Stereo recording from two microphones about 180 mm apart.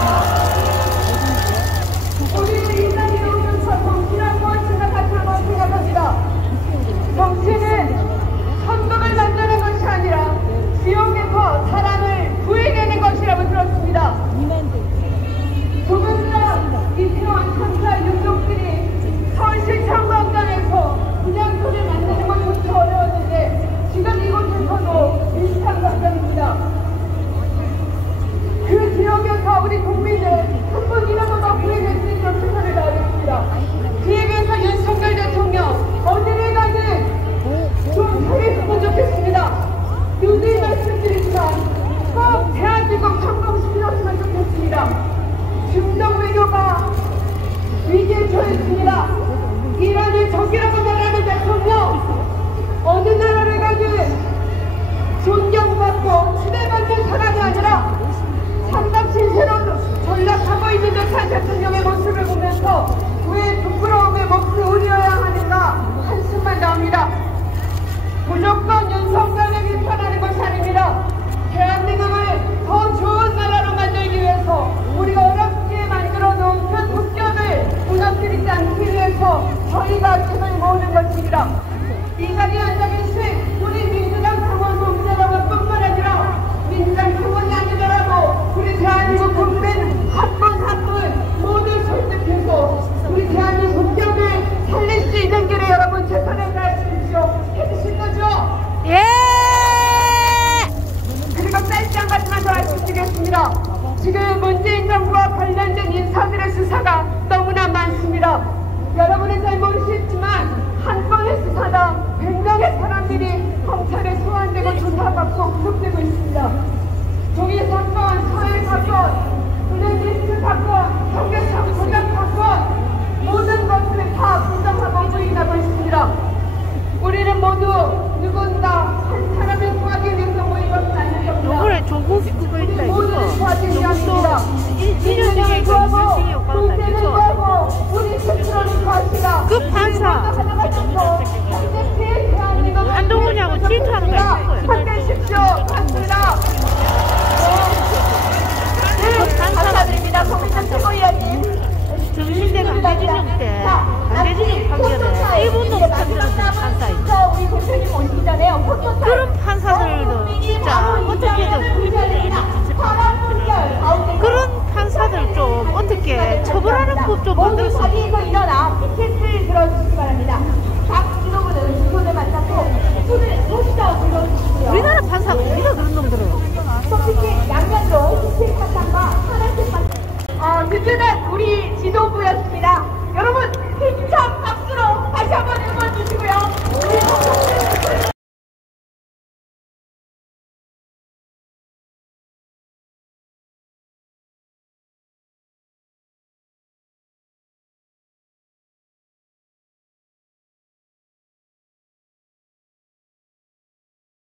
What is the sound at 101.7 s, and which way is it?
Vehicle, centre (ahead or behind).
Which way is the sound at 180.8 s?
Centre (ahead or behind).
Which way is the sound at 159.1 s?
5° right (ahead or behind).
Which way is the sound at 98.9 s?
5° right (ahead or behind).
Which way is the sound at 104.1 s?
Centre (ahead or behind).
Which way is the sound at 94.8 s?
5° right (ahead or behind).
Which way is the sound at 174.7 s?
15° left (ahead or behind).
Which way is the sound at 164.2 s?
Centre (ahead or behind).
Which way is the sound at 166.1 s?
5° left (ahead or behind).